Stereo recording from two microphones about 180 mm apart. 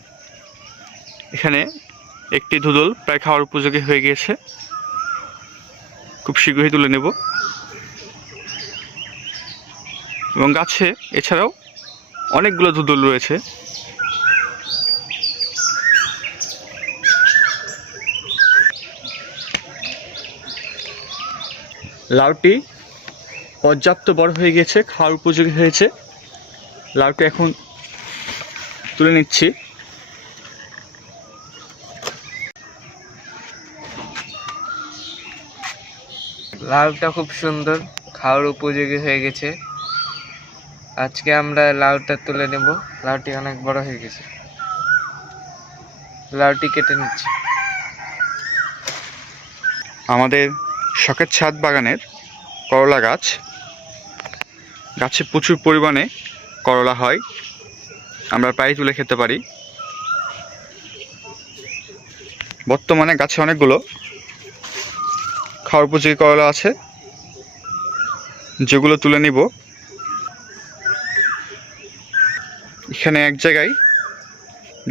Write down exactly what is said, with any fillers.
এখানে একটি ধুদল প্রায় খাওয়ার উপযোগী হয়ে গিয়েছে, খুব শীঘ্রই তুলে নেব। এবং গাছে এছাড়াও অনেকগুলো ধুদল রয়েছে। লাউটি পর্যাপ্ত বড় হয়ে গেছে, খাওয়ার উপযোগী হয়েছে। লাউটি এখন তুলে নিচ্ছি। লাউটা খুব সুন্দর, খাওয়ার উপযোগী হয়ে গেছে। আজকে আমরা লাউটা তুলে নেব। লাউটি অনেক বড় হয়ে গেছে, লাউটি কেটে নিচ্ছি। আমাদের শখের ছাদ বাগানের করলা গাছ, গাছে প্রচুর পরিমাণে করলা হয়, আমরা প্রায় তুলে খেতে পারি। বর্তমানে গাছে অনেকগুলো খাওয়ার উপযোগী করলা আছে, যেগুলো তুলে নিব। এখানে এক জায়গায়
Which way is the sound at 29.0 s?
70° left (ahead or behind).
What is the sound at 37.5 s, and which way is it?
Speech, 5° left (ahead or behind).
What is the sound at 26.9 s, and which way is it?
Speech, 80° left.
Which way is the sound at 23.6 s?
80° left.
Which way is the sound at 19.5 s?
65° left (ahead or behind).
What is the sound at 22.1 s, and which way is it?
Speech, 75° left (ahead or behind).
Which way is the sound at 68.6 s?
Centre (ahead or behind).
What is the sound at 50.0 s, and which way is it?
Speech, 5° left (ahead or behind).